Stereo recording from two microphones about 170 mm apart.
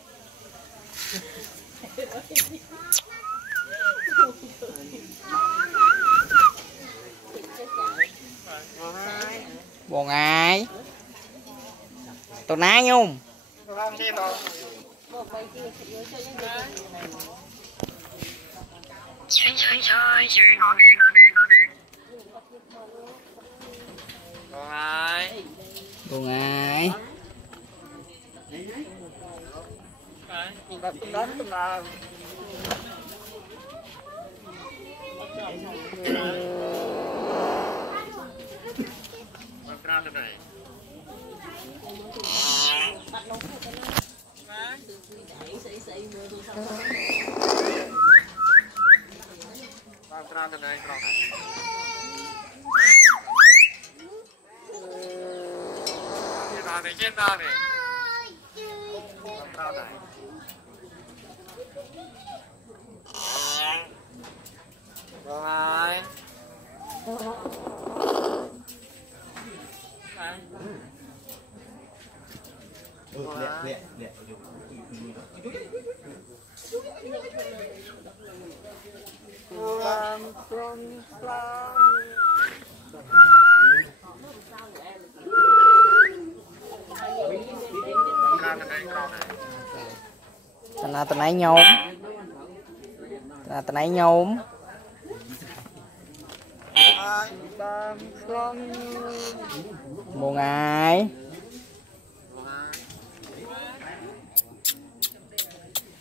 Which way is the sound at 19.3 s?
25° left (ahead or behind).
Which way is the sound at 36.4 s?
20° left (ahead or behind).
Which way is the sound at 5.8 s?
Centre (ahead or behind).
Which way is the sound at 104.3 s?
30° left (ahead or behind).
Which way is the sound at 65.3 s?
25° right (ahead or behind).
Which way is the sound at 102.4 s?
90° right.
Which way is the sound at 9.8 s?
5° right (ahead or behind).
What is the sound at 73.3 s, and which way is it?
Speech, 20° left (ahead or behind).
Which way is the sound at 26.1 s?
40° left (ahead or behind).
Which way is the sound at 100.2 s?
5° left (ahead or behind).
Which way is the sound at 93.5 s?
5° left (ahead or behind).